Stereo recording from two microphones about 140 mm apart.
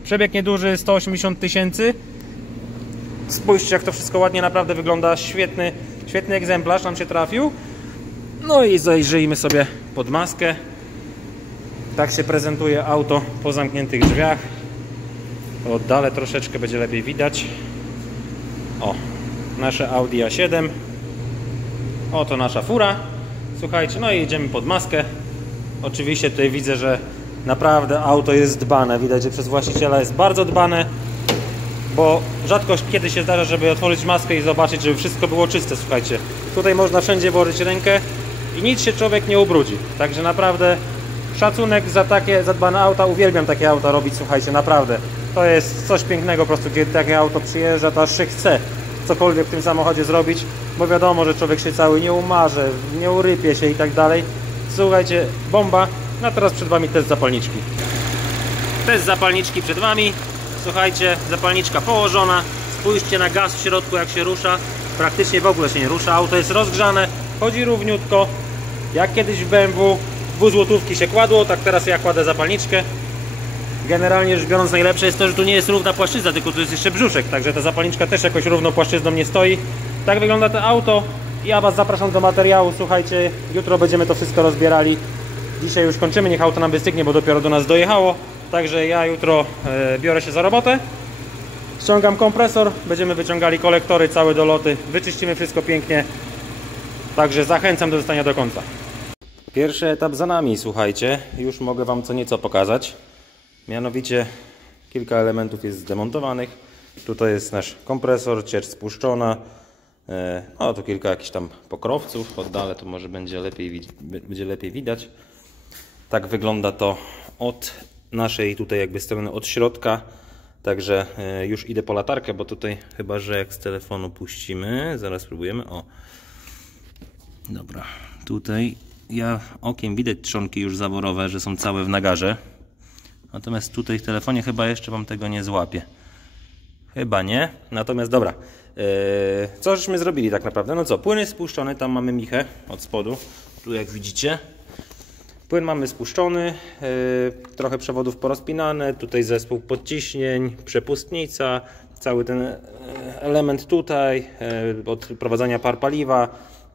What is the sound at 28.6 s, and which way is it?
Speech, 15° right (ahead or behind).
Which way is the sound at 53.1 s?
20° right (ahead or behind).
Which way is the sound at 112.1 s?
Centre (ahead or behind).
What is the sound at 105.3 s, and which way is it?
Speech, 25° left (ahead or behind).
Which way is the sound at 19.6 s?
10° right (ahead or behind).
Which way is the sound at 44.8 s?
10° right (ahead or behind).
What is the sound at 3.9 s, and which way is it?
A man's voice, centre (ahead or behind).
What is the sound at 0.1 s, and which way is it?
A man's voice, 5° right (ahead or behind).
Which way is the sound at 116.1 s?
10° right (ahead or behind).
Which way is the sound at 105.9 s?
5° left (ahead or behind).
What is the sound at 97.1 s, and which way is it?
Speech, 5° right (ahead or behind).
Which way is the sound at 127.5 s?
5° left (ahead or behind).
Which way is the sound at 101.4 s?
25° left (ahead or behind).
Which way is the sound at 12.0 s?
20° right (ahead or behind).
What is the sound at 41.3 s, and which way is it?
Speech, 5° right (ahead or behind).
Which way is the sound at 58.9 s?
Centre (ahead or behind).